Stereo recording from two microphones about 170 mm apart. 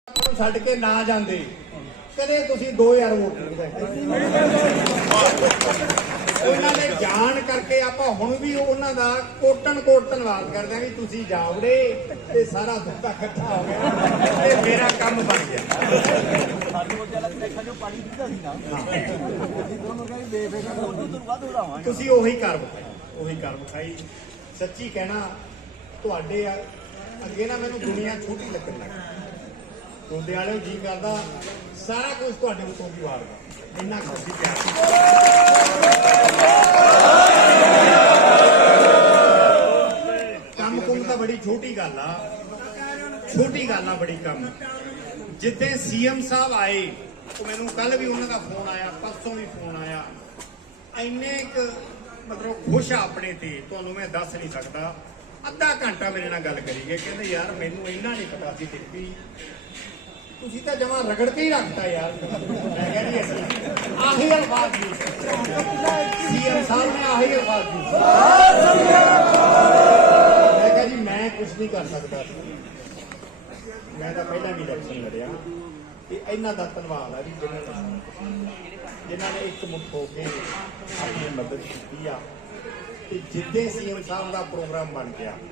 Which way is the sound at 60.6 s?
50° left (ahead or behind).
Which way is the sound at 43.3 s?
90° left.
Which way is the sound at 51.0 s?
90° left.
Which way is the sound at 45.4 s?
90° left.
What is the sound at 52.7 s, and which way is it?
A man's voice, 90° left.